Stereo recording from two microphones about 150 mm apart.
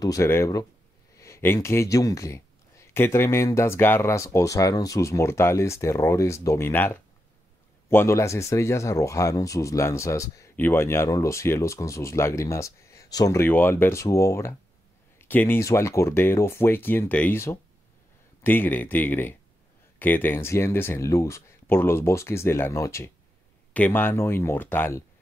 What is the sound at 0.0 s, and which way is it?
Speech, 20° left (ahead or behind).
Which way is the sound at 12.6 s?
20° left (ahead or behind).